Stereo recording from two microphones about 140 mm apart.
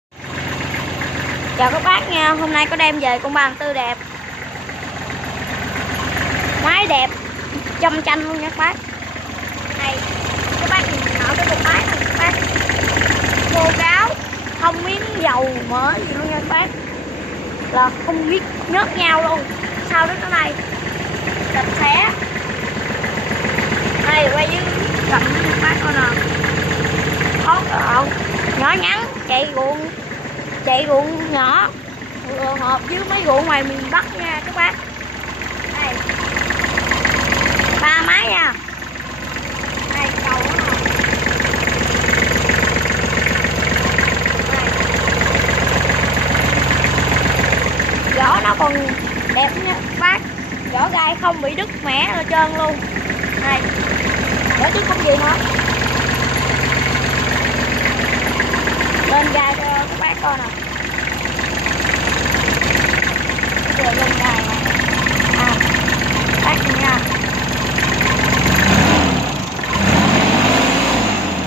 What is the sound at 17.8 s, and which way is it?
Speech, 30° left (ahead or behind).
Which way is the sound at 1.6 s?
5° left (ahead or behind).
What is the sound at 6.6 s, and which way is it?
A woman's voice, 5° right (ahead or behind).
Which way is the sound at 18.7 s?
Centre (ahead or behind).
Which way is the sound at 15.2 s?
25° left (ahead or behind).